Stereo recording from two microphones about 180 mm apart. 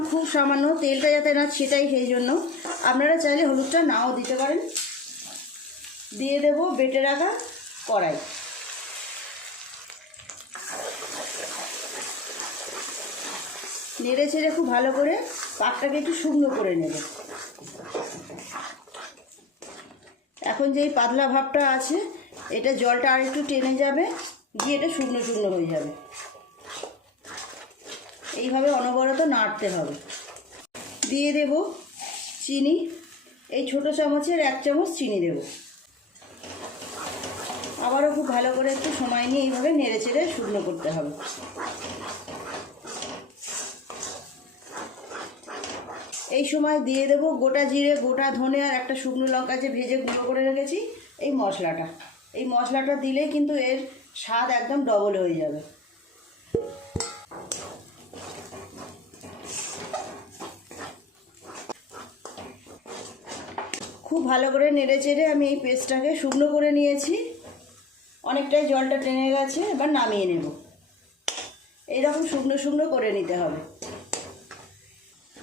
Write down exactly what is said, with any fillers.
খুব সামান্য, তেলটা যাতে না ছিটাই সেই জন্য। আপনারা চাইলে হলুদটা নাও দিতে পারেন। দিয়ে দেব বেটে রাখা কড়াই। নেড়ে ছেড়ে খুব ভালো করে পাকটাকে একটু শুকনো করে নেব। এখন যেই পাতলা ভাবটা আছে এটা জলটা আর একটু টেনে যাবে, গিয়ে এটা শুকনো শুকনো হয়ে যাবে। এইভাবে অনবরত নাড়তে হবে। দিয়ে দেব চিনি, এই ছোটো চামচের এক চামচ চিনি দেব। আবারও খুব ভালো করে একটু সময় নিয়ে এইভাবে নেড়ে চেড়ে শুকনো করতে হবে। এই সময় দিয়ে দেব গোটা জিরে, গোটা ধনে আর একটা শুকনো লঙ্কা যে ভেজে গুঁড়ো করে রেখেছি এই মশলাটা। এই মশলাটা দিলেই কিন্তু এর স্বাদ একদম ডবল হয়ে যাবে। খুব ভালো করে নেড়ে চেড়ে আমি এই পেস্টটাকে শুকনো করে নিয়েছি। অনেকটাই জলটা টেনে গেছে, এবার নামিয়ে নেব। এইরকম শুকনো শুকনো করে নিতে হবে।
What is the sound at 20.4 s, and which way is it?
Speech, 45° left (ahead or behind).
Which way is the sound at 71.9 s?
40° left (ahead or behind).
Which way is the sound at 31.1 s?
50° left (ahead or behind).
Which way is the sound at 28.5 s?
45° left (ahead or behind).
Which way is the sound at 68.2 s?
40° left (ahead or behind).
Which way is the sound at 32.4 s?
50° left (ahead or behind).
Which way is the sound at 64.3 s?
45° left (ahead or behind).